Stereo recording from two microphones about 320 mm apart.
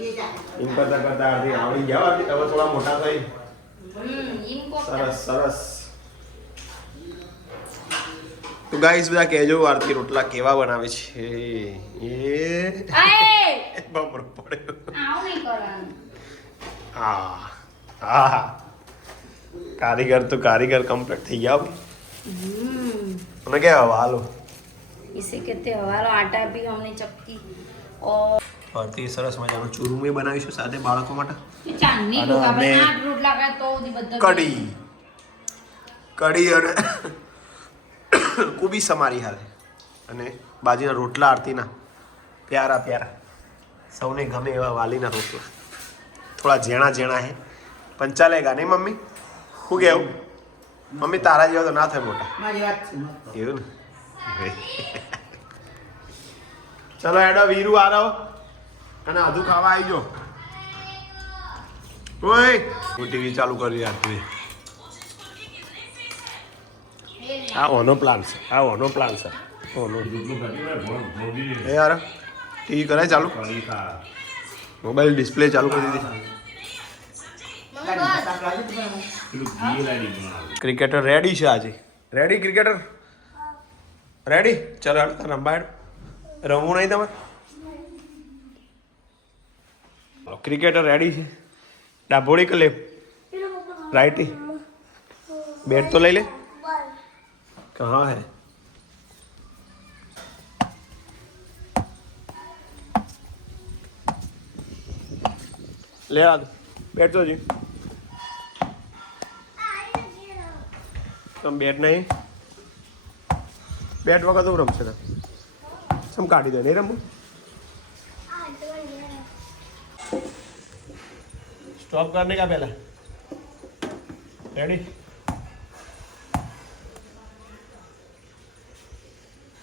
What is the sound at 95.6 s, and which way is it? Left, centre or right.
A man's voice, centre.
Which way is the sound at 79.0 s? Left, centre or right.
Centre.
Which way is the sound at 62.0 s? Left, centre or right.
Centre.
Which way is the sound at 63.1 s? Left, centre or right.
Centre.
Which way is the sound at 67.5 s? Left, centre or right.
Centre.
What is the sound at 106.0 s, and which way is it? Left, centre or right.
A man's voice, centre.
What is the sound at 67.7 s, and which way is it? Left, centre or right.
A man's voice, centre.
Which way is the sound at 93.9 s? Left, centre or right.
Centre.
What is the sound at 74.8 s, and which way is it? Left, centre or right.
A man's voice, centre.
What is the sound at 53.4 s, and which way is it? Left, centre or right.
Speech, centre.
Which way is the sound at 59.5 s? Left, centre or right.
Centre.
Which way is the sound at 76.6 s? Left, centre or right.
Centre.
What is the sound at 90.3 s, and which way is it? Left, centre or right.
A man's voice, centre.